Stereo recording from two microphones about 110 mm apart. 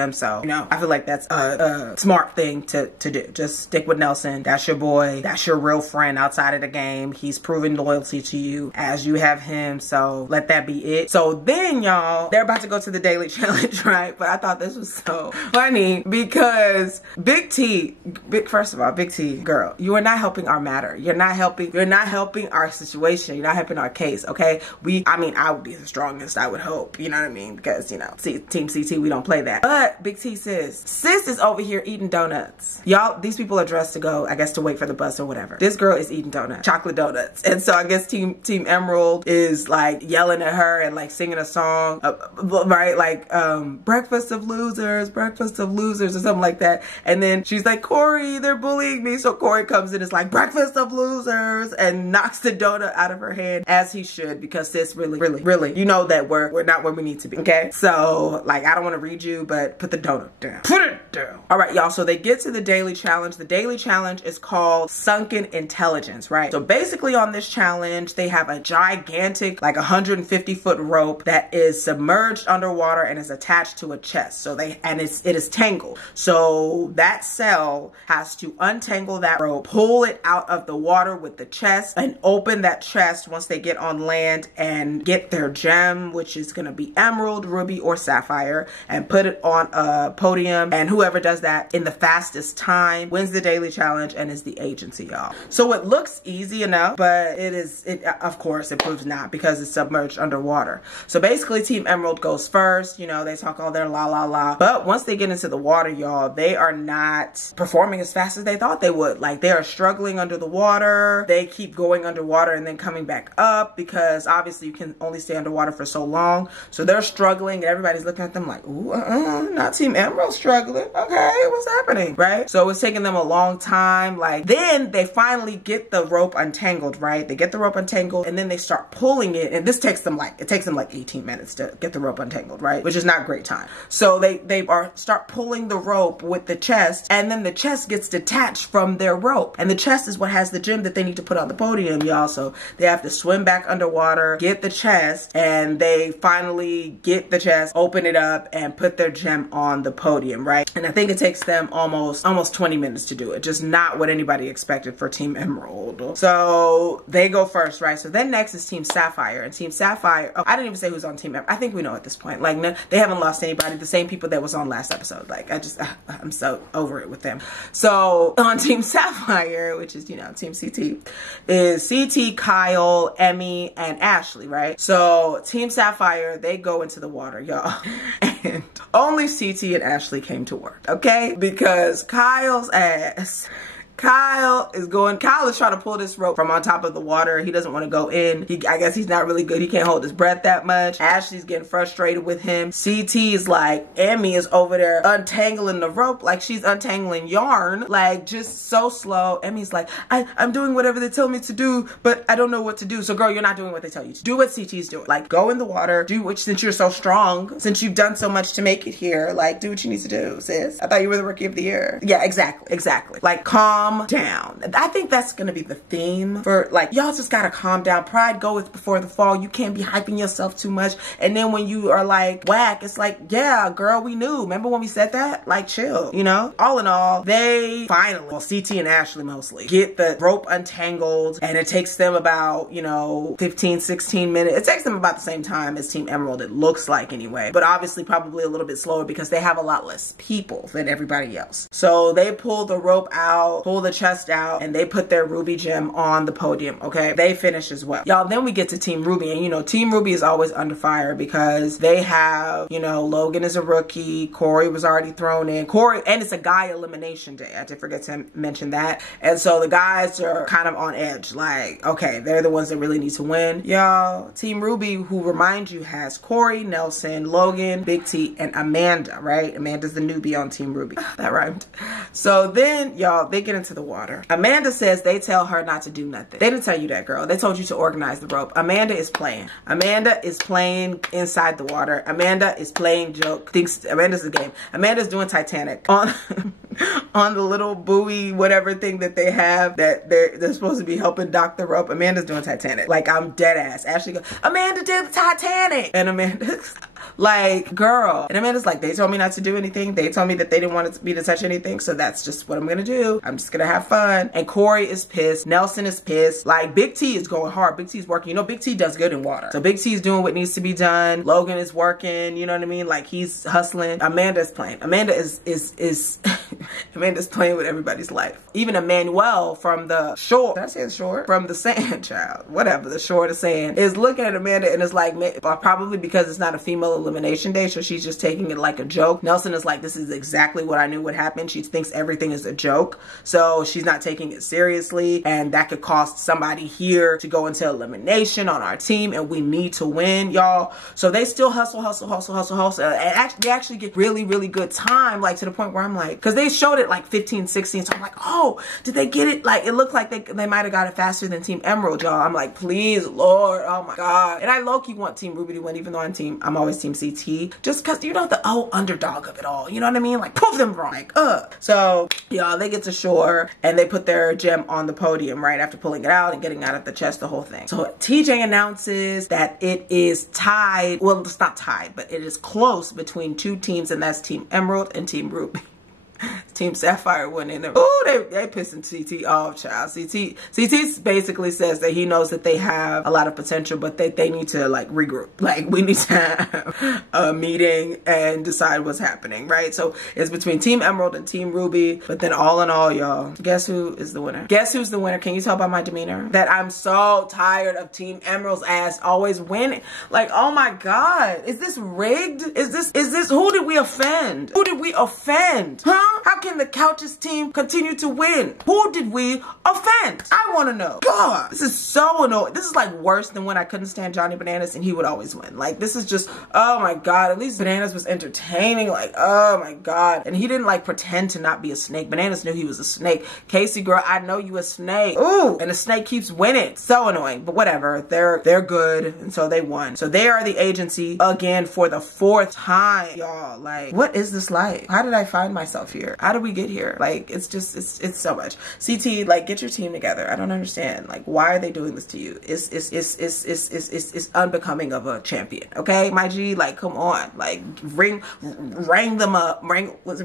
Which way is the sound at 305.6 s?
15° right (ahead or behind).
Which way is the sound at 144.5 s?
20° right (ahead or behind).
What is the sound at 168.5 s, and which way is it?
Speech, 20° right (ahead or behind).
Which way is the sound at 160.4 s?
15° right (ahead or behind).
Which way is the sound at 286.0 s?
20° right (ahead or behind).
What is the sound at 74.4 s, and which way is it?
Speech, 20° right (ahead or behind).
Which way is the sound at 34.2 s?
15° left (ahead or behind).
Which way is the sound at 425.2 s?
15° right (ahead or behind).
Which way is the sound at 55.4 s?
20° right (ahead or behind).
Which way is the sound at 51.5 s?
15° right (ahead or behind).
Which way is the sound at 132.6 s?
20° right (ahead or behind).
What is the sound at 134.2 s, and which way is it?
Speech, 15° right (ahead or behind).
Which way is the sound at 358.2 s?
20° right (ahead or behind).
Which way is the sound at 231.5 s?
20° right (ahead or behind).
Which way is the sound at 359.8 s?
20° right (ahead or behind).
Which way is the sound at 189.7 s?
20° right (ahead or behind).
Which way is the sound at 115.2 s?
20° right (ahead or behind).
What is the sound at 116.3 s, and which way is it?
Speech, 15° right (ahead or behind).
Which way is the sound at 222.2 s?
15° right (ahead or behind).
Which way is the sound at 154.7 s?
20° right (ahead or behind).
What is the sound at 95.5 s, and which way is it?
Speech, 15° right (ahead or behind).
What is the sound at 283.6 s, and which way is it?
Speech, 20° right (ahead or behind).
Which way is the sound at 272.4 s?
20° right (ahead or behind).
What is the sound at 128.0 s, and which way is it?
Speech, 20° right (ahead or behind).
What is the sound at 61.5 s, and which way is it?
Speech, 20° right (ahead or behind).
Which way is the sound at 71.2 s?
20° right (ahead or behind).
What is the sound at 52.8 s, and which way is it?
Speech, 20° right (ahead or behind).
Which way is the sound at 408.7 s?
20° right (ahead or behind).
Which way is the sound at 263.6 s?
15° right (ahead or behind).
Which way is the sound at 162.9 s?
20° right (ahead or behind).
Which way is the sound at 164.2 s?
20° right (ahead or behind).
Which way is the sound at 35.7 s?
20° right (ahead or behind).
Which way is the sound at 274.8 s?
15° left (ahead or behind).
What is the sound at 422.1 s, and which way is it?
Speech, 30° left (ahead or behind).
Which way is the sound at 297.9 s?
20° right (ahead or behind).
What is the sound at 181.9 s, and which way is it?
Speech, 20° right (ahead or behind).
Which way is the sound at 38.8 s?
20° right (ahead or behind).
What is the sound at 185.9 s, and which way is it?
Speech, 15° right (ahead or behind).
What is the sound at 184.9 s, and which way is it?
Speech, 15° left (ahead or behind).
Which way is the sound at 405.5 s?
20° right (ahead or behind).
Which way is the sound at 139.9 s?
15° right (ahead or behind).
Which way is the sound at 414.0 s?
20° right (ahead or behind).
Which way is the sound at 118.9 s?
20° right (ahead or behind).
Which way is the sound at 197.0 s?
20° left (ahead or behind).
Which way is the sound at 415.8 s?
20° left (ahead or behind).